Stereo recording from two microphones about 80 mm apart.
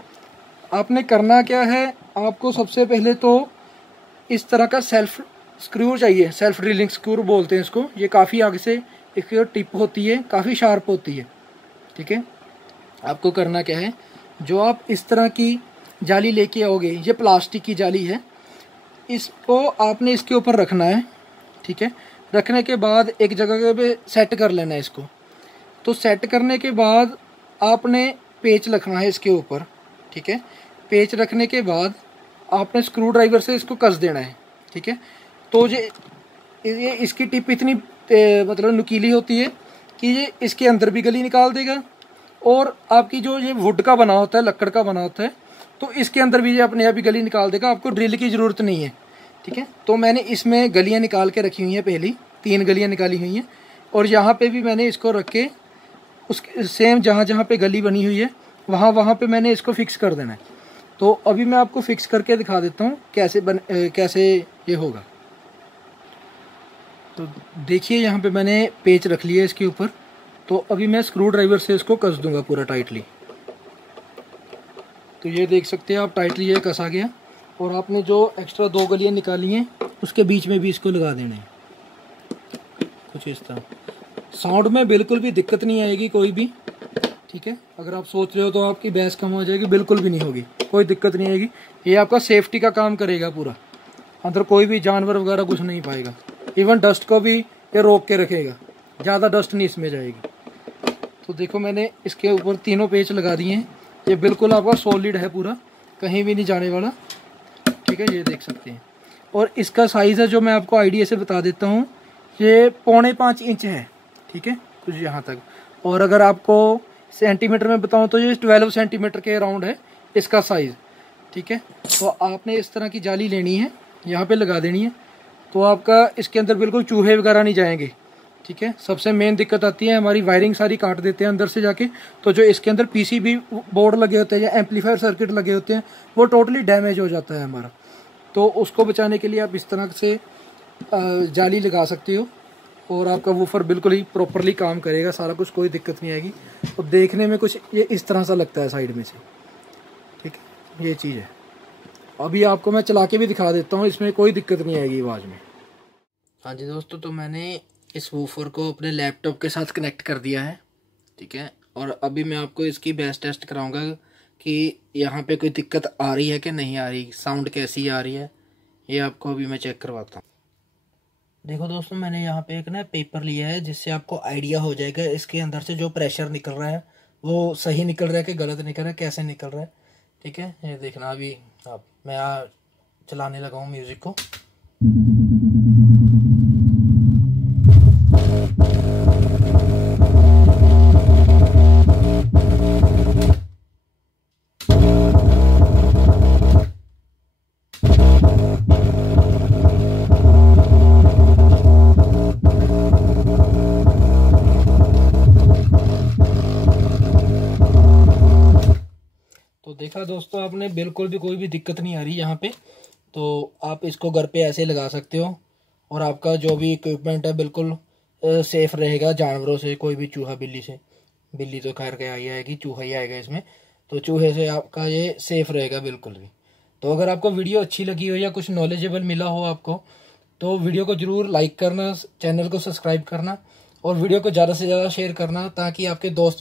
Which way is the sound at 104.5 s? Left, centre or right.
Centre.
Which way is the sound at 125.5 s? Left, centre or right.
Right.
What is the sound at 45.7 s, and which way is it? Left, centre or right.
Speech, right.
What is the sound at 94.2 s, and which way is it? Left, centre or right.
Speech, left.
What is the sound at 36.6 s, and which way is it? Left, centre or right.
Speech, right.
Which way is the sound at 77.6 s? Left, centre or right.
Left.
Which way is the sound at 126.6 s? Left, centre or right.
Left.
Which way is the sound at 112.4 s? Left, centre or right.
Centre.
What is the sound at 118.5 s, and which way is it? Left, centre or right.
A man's voice, centre.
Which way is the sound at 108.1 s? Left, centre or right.
Centre.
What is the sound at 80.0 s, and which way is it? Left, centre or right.
Speech, right.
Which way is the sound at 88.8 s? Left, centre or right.
Right.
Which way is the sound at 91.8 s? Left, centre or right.
Centre.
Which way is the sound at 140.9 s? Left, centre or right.
Right.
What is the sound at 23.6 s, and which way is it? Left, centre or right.
Speech, centre.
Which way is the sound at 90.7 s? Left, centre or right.
Right.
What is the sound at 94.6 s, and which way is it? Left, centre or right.
Speech, left.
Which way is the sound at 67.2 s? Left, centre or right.
Centre.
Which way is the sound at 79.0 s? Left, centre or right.
Left.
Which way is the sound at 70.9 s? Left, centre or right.
Centre.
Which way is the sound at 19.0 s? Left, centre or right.
Centre.